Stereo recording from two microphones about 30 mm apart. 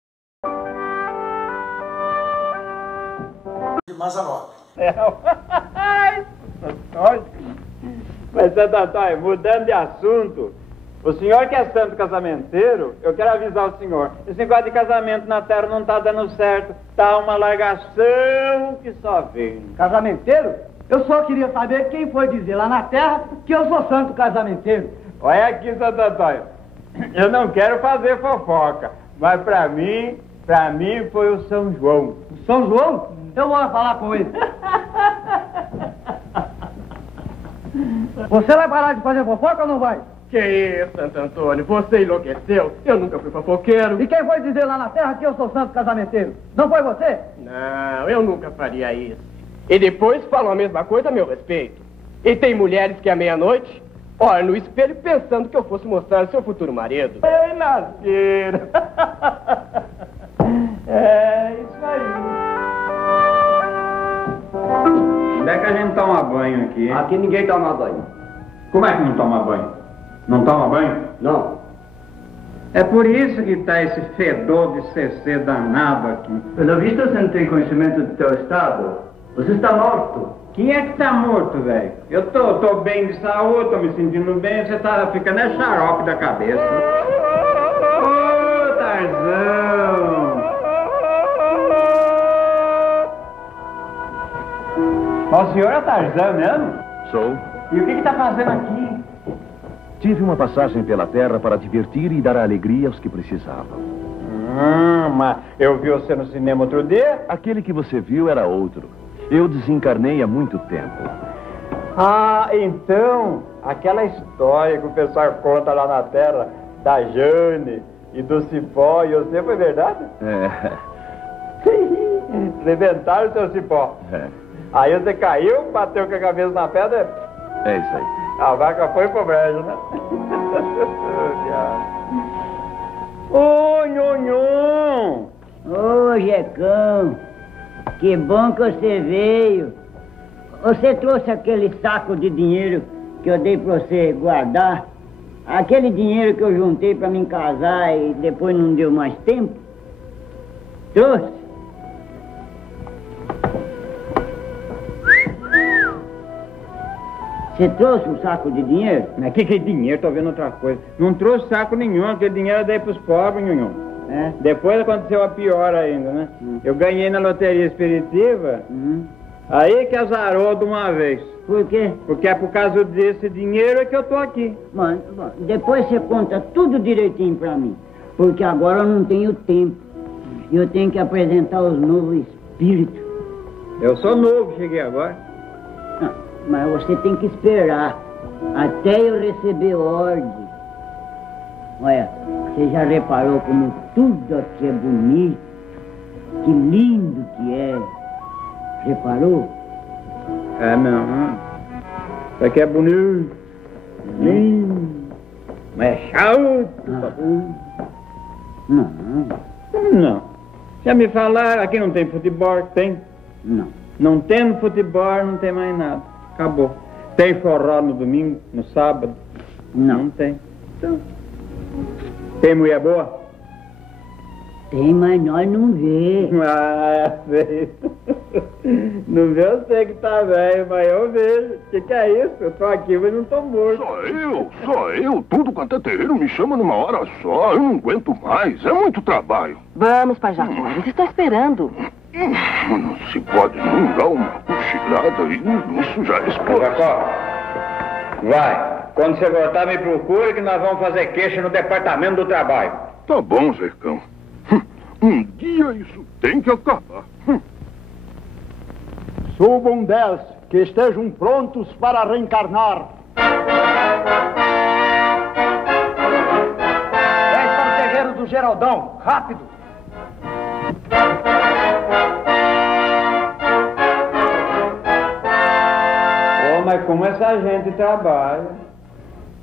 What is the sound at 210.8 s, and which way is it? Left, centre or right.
A man's voice, centre.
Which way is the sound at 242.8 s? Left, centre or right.
Right.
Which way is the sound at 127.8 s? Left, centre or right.
Centre.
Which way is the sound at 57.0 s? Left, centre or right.
Centre.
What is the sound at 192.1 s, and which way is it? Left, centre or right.
Speech, right.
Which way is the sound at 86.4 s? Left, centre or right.
Centre.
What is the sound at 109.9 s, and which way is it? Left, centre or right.
A man's voice, centre.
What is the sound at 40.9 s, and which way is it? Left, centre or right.
A man's voice, right.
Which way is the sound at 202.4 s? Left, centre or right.
Centre.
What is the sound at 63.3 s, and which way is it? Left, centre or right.
Brass instrument, centre.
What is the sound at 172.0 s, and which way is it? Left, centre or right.
A man's voice, centre.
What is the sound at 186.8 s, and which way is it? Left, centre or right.
Speech, right.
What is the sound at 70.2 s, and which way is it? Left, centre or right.
Speech, centre.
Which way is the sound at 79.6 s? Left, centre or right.
Centre.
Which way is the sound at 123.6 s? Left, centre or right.
Centre.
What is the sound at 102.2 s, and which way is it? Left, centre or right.
A man's voice, centre.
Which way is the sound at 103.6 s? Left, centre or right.
Centre.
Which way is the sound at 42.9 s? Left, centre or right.
Centre.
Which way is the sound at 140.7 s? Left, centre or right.
Centre.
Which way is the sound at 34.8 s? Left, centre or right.
Centre.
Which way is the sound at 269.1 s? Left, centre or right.
Right.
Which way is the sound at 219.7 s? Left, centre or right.
Right.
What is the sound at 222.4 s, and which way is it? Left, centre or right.
Speech, centre.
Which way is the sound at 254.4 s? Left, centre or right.
Centre.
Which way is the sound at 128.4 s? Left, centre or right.
Centre.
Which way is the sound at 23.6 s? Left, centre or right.
Centre.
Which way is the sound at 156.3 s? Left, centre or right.
Right.